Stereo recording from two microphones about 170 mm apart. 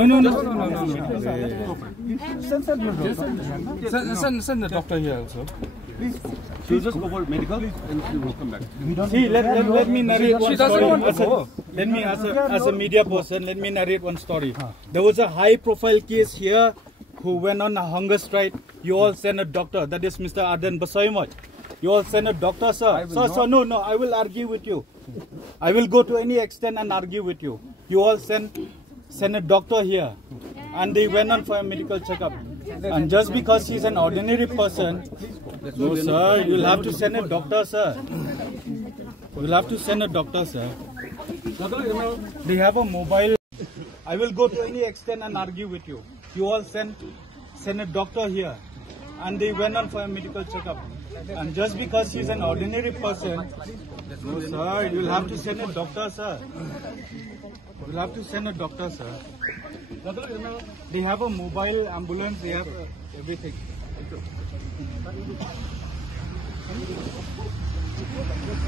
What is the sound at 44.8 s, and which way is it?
Speech, 15° right (ahead or behind).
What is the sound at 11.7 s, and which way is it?
A man's voice, 45° right (ahead or behind).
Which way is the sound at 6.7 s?
Centre (ahead or behind).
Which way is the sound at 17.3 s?
15° right (ahead or behind).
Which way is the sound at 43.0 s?
35° right (ahead or behind).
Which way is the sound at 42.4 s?
60° right (ahead or behind).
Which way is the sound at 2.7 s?
20° left (ahead or behind).